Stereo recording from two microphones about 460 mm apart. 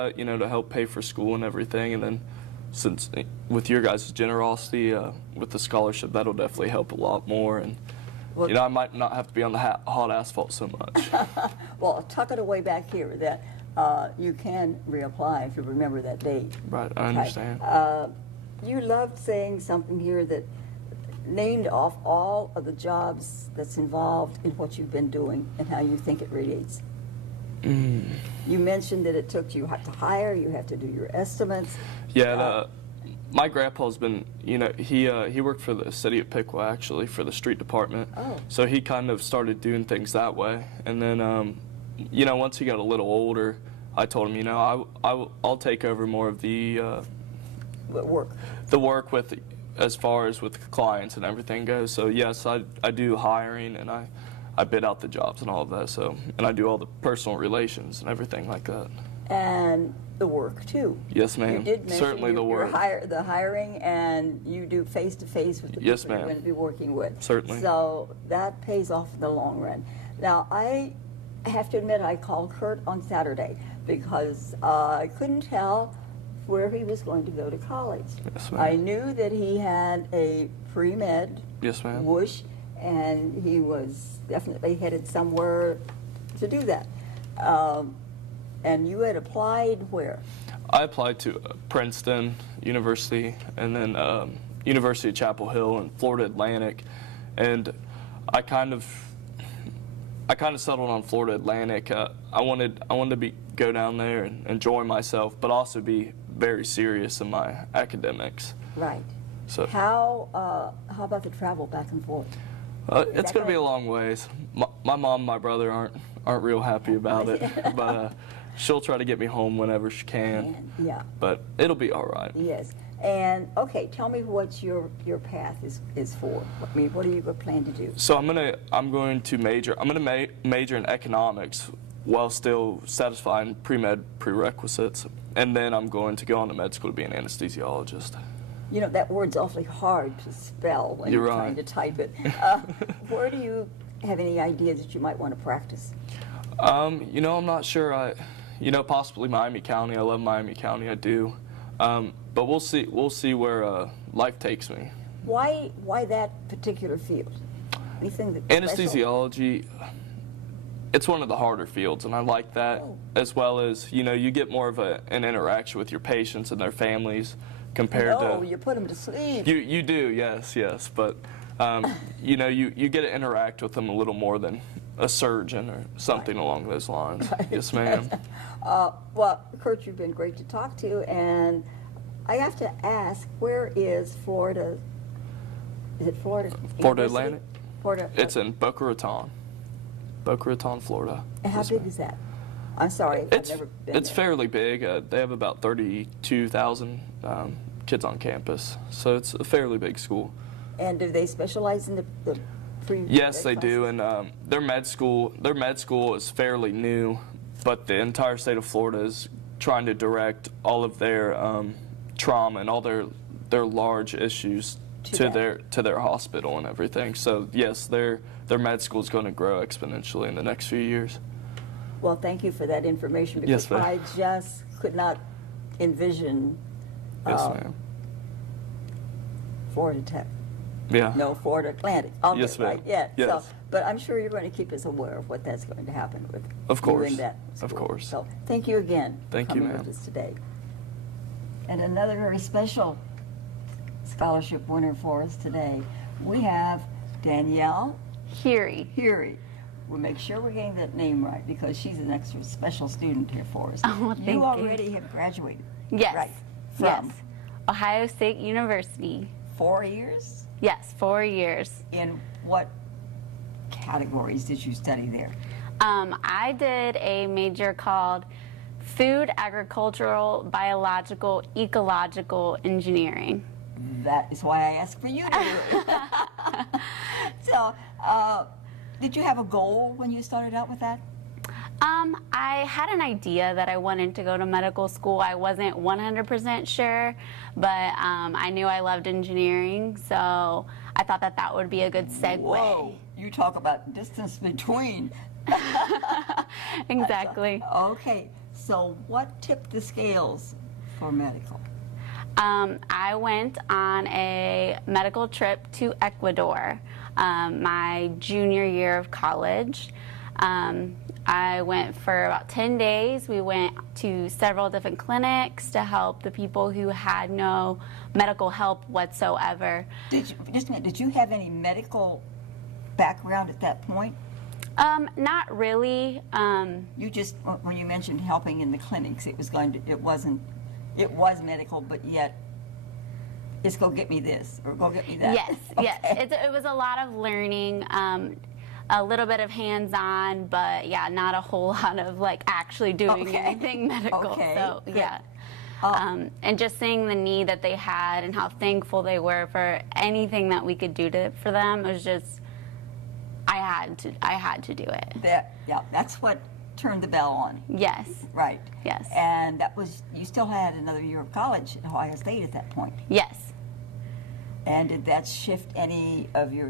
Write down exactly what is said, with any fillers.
you know, to help pay for school and everything. And then since with your guys' generosity uh, with the scholarship, that'll definitely help a lot more. And well, you know, I might not have to be on the hot asphalt so much. Well, tuck it away back here that uh, you can reapply if you remember that date. Right, I understand. Uh, you loved saying something here that named off all of the jobs that's involved in what you've been doing and how you think it radiates. Mm. You mentioned that it took you to hire, you have to do your estimates. Yeah, uh, the, my grandpa's been, you know, he uh, he worked for the city of Piqua, actually, for the street department. Oh. So he kind of started doing things that way. And then, um, you know, once he got a little older, I told him, you know, I, I, I'll take over more of the uh, work. The work with, as far as with clients and everything goes. So yes, I, I do hiring, and I, I bid out the jobs and all of that. So, and I do all the personal relations and everything like that. And the work too. Yes, ma'am. You did mention certainly the work. Hire, the hiring, and you do face to face with the yes, people you're going to be working with. Certainly. So that pays off in the long run. Now I have to admit I called Kurt on Saturday because uh, I couldn't tell where he was going to go to college. Yes, ma'am. I knew that he had a pre-med, yes, ma'am, whoosh, and he was definitely headed somewhere to do that. Um, and you had applied where? I applied to uh, Princeton University, and then um, University of Chapel Hill and Florida Atlantic, and I kind of I kind of settled on Florida Atlantic. Uh, I wanted I wanted to be go down there and enjoy myself, but also be very serious in my academics. Right. So how uh, how about the travel back and forth? Uh, it's going to be a long ways. My, my mom and my brother aren't aren't real happy about it, but uh, she'll try to get me home whenever she can. Yeah. But it'll be all right. Yes. And okay, tell me what your your path is is for. I mean, what do you plan to do? So I'm gonna I'm going to major I'm gonna ma major in economics while still satisfying pre-med prerequisites, and then I'm going to go on to med school to be an anesthesiologist. You know, that word's awfully hard to spell when you're, you're trying right. to type it. Uh, where do you have any ideas that you might want to practice? Um, you know, I'm not sure. I, you know, possibly Miami County. I love Miami County. I do. Um, but we'll see. We'll see where uh, life takes me. Why? Why that particular field? Anything that anesthesiology. Special? It's one of the harder fields, and I like that, oh. as well as, you know, you get more of a, an interaction with your patients and their families compared no, to... Oh, you put them to sleep. You, you do, yes, yes. But, um, you know, you, you get to interact with them a little more than a surgeon or something right. along those lines. Right. Yes, ma'am. uh, well, Kurt, you've been great to talk to, and I have to ask, where is Florida? Is it Florida? Florida Atlantic? Port it's in Boca Raton, Boca Raton, Florida. And how big is that? I'm sorry, it's, I've never been It's there. fairly big. Uh, they have about thirty-two thousand um, kids on campus, so it's a fairly big school. And do they specialize in the, the pre Yes, they classes? do, and um, their med school, their med school is fairly new, but the entire state of Florida is trying to direct all of their um, trauma and all their their large issues to, to their to their hospital and everything. So yes, their their med school is going to grow exponentially in the next few years. Well, thank you for that information, because yes, I just could not envision yes, um, ma'am. Florida Tech. Yeah. No, Florida Atlantic. I'll yes, ma'am. Right? Yeah. Yes. So, but I'm sure you're going to keep us aware of what that's going to happen with of course. doing that school. Of course. So thank you again thank for coming you, with us today. And another very special scholarship winner for us today, we have Danielle Heary. Heary. We'll make sure we're getting that name right, because she's an extra special student here for us. Oh, well, thank you already you. have graduated. Yes. Right. From yes. Ohio State University. Four years? Yes, four years. In what categories did you study there? Um, I did a major called Food, Agricultural, Biological, Ecological Engineering. That is why I asked for you to do it. So, uh, did you have a goal when you started out with that? Um, I had an idea that I wanted to go to medical school. I wasn't one hundred percent sure, but um, I knew I loved engineering, so I thought that that would be a good segue. Whoa, you talk about distance between. Exactly. Okay, so what tipped the scales for medical? Um, I went on a medical trip to Ecuador um, my junior year of college. Um, I went for about ten days. We went to several different clinics to help the people who had no medical help whatsoever. Did you, just a minute, did you have any medical background at that point? Um, not really. Um, you just, when you mentioned helping in the clinics, it was going to, it wasn't, it was medical, but yet it's go get me this or go get me that. Yes, okay. yes. It, it was a lot of learning. Um, a little bit of hands-on, but yeah, not a whole lot of like actually doing okay. anything medical. Okay. So yeah, um, um, and just seeing the need that they had and how thankful they were for anything that we could do to for them, it was just I had to I had to do it. That yeah, that's what turned the bell on. Yes. Right. Yes. And that was, you still had another year of college at Ohio State at that point. Yes. And did that shift any of your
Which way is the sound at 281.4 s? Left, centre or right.
Right.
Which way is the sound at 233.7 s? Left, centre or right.
Left.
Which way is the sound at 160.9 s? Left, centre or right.
Right.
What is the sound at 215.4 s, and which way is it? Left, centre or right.
Speech, right.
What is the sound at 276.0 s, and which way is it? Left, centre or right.
Chuckle, left.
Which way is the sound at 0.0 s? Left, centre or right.
Right.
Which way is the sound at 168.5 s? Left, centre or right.
Left.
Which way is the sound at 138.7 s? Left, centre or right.
Left.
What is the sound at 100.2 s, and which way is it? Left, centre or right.
Speech, right.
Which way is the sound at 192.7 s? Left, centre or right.
Left.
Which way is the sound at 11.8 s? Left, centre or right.
Left.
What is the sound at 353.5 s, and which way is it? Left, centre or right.
A woman's voice, right.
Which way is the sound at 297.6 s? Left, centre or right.
Left.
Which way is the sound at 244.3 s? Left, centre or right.
Left.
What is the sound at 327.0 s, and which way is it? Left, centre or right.
Speech, left.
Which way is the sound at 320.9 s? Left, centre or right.
Left.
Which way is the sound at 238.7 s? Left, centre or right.
Left.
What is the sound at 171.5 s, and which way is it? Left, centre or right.
Speech, right.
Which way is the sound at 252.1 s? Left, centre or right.
Left.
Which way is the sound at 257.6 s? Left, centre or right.
Right.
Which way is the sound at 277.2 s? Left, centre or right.
Left.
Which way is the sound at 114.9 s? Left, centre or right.
Right.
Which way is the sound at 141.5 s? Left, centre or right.
Left.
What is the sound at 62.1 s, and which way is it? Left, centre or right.
Speech, right.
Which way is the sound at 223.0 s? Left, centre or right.
Left.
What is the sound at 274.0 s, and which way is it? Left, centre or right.
Speech, left.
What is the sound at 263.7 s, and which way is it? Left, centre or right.
Speech, left.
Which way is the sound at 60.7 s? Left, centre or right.
Left.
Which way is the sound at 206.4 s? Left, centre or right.
Right.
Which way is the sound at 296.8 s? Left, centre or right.
Right.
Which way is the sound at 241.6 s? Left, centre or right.
Left.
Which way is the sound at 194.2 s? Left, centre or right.
Right.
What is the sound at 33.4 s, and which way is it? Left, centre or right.
Speech, right.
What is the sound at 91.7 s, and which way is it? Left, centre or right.
Speech, right.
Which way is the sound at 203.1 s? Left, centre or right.
Right.